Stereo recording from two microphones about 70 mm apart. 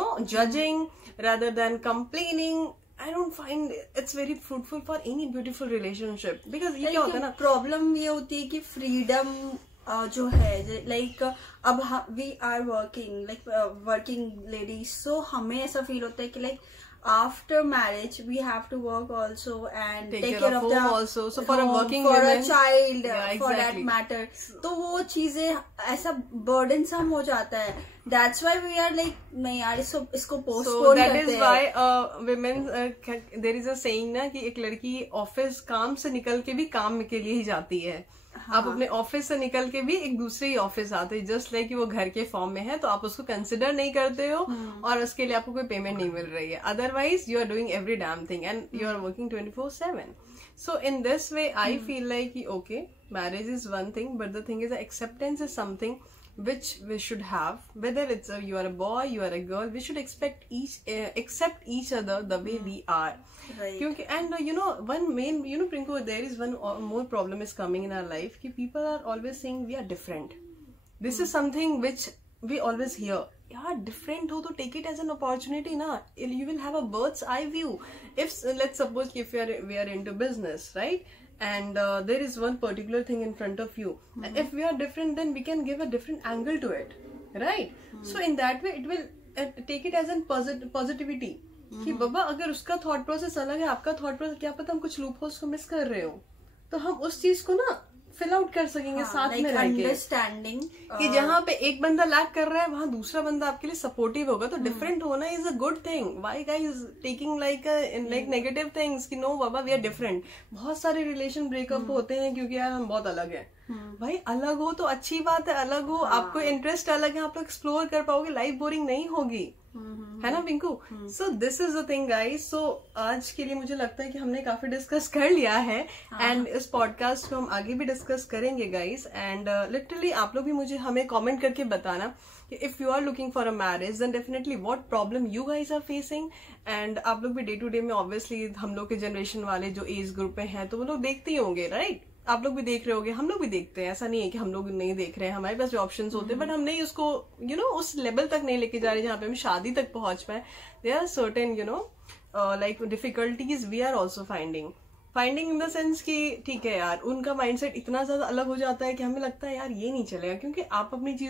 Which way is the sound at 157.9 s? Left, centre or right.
Centre.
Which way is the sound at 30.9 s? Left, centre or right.
Right.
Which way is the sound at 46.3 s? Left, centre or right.
Right.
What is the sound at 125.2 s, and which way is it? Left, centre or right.
Speech, right.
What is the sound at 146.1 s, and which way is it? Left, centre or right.
Speech, right.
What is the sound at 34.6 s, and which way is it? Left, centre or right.
Speech, centre.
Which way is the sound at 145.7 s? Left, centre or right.
Centre.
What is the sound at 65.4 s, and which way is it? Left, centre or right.
Speech, centre.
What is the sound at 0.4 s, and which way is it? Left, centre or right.
Speech, right.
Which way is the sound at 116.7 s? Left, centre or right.
Centre.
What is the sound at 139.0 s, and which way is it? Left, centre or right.
A woman's voice, centre.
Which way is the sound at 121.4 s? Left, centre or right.
Right.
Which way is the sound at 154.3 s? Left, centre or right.
Right.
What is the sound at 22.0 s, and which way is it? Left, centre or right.
Speech, left.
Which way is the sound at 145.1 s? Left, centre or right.
Centre.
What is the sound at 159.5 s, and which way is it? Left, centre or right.
Speech, centre.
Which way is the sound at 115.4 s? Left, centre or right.
Right.